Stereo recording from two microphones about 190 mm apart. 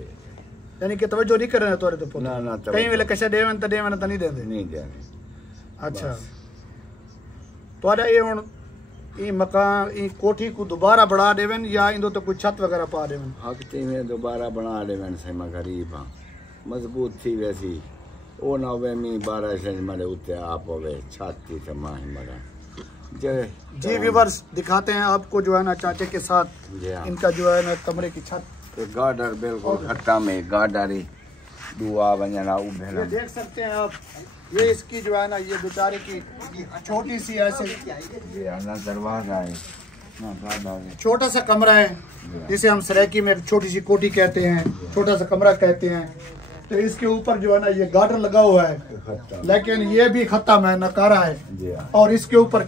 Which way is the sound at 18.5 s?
5° right (ahead or behind).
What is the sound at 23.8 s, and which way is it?
Speech, 15° left (ahead or behind).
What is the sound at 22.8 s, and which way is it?
Speech, centre (ahead or behind).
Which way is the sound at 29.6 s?
5° left (ahead or behind).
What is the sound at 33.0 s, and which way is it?
Speech, 20° left (ahead or behind).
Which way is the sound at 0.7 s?
10° left (ahead or behind).